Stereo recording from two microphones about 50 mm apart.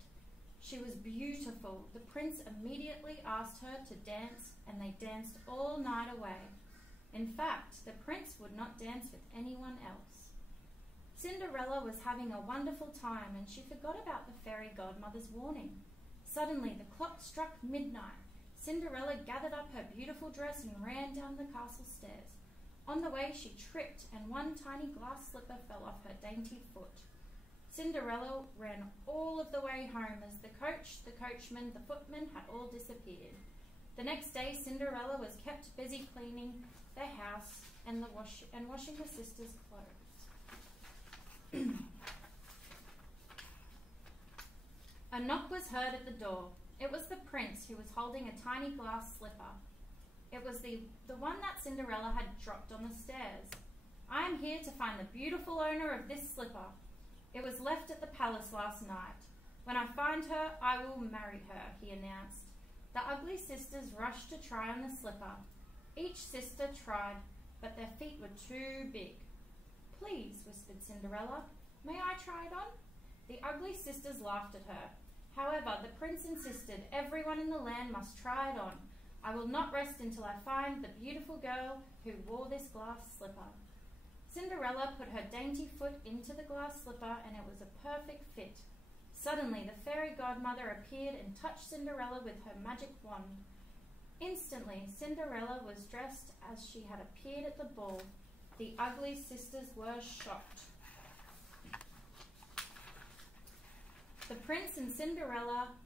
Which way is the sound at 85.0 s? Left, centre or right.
Centre.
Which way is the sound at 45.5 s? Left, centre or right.
Centre.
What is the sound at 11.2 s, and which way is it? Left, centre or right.
A woman's voice, centre.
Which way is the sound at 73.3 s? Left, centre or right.
Centre.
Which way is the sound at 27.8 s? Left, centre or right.
Centre.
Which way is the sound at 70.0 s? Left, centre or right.
Centre.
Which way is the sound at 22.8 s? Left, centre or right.
Centre.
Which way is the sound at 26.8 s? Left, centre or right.
Left.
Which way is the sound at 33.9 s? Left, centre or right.
Left.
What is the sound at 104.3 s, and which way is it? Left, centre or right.
A woman's voice, centre.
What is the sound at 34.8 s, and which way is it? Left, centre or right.
A woman's voice, centre.